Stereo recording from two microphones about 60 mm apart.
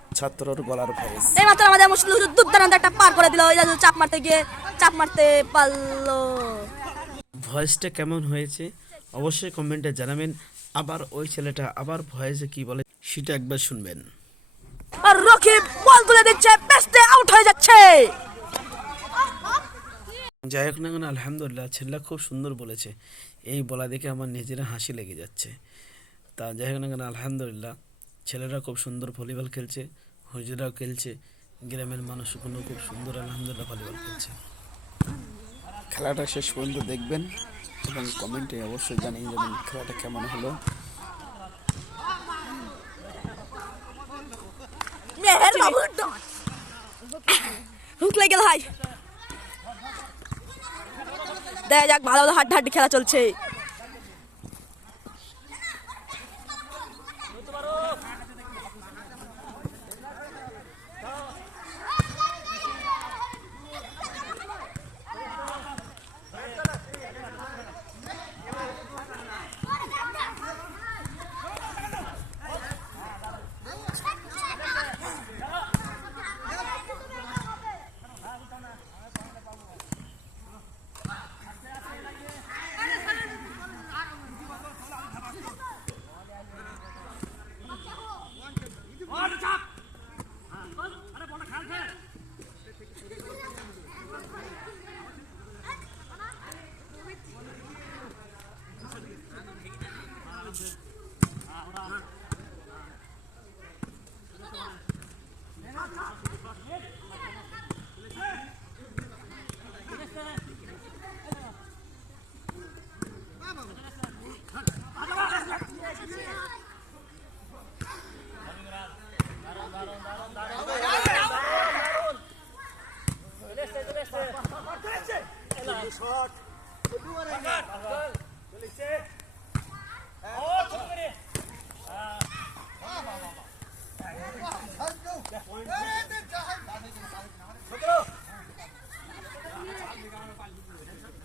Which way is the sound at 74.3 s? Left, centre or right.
Right.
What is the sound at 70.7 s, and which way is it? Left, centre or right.
Children playing, right.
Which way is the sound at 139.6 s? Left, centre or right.
Right.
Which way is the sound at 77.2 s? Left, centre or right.
Right.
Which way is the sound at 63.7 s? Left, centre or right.
Centre.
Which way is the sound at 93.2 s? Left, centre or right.
Right.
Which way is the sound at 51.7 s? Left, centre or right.
Left.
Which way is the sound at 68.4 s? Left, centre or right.
Centre.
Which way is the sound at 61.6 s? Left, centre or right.
Centre.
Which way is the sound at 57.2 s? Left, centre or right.
Right.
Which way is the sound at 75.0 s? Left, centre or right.
Right.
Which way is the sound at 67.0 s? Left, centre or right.
Right.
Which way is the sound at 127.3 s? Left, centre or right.
Centre.